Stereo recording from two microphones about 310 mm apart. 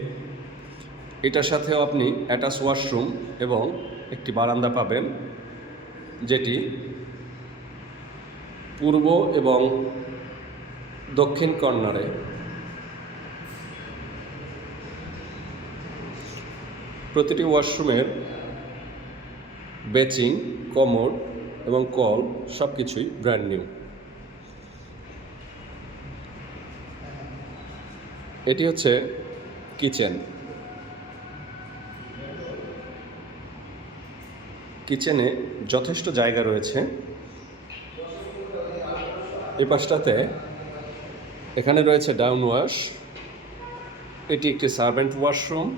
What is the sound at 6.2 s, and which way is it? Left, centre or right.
A man's voice, centre.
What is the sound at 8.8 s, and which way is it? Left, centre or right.
A man's voice, centre.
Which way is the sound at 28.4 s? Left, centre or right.
Centre.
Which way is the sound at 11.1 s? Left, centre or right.
Centre.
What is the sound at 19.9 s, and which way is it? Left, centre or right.
A man's voice, centre.